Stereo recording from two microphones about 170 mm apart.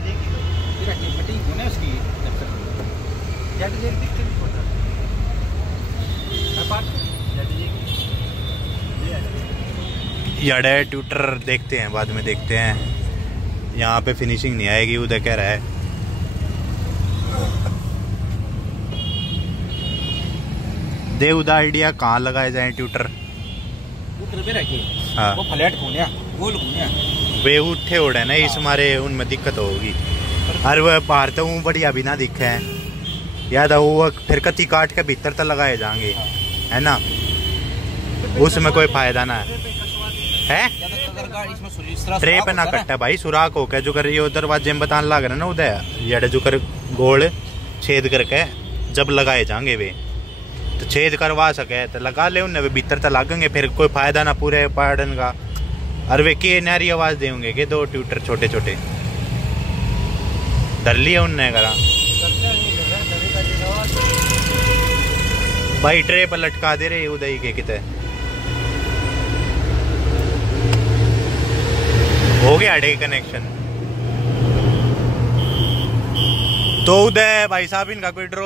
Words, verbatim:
याडा tutor देखते हैं, बाद में देखते हैं। यहाँ पे फिनिशिंग नहीं आएगी, उधर कह रहा है। दे उधर आइडिया कहाँ लगाए जाए ट्यूटर? हाँ वो फ्लैट घूमने गोल घूमने वे उठे उड़े ना, इस मारे उनमें दिक्कत होगी। अरे वह बाहर तो वो बढ़िया भी ना दिखे हैं याद, वो फिर कच्ची काट के भीतर तक लगाए जाएंगे है ना, उसमें कोई फायदा ना है। ट्रे पे ना कट्टा भाई, सुराख हो के जो कर ये दरवाजे में बताने लग रहे ना उधर ये जो कर गोल छेद करके जब लगाए जाएंगे वे, तो छेद करवा सके तो लगा ले उन्हें, वे भीतर तक लगेंगे, फिर कोई फायदा ना पूरे पार्डन का। अरे वे के नारी आवाज देंगे के दो ट्यूटर छोटे छोटे डर लिया उनने करा भाई, ट्रे पर लटका दे रहे उदय के कितने हो गया डे कनेक्शन। तो उदय भाई साहब इनका कोई ड्रो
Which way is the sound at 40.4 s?
5° left (ahead or behind).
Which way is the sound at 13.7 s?
20° right (ahead or behind).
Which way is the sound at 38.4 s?
15° left (ahead or behind).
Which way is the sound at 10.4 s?
5° left (ahead or behind).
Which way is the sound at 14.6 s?
5° right (ahead or behind).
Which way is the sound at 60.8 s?
5° left (ahead or behind).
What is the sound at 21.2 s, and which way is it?
Speech, 25° left (ahead or behind).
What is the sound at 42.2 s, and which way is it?
Speech, 15° left (ahead or behind).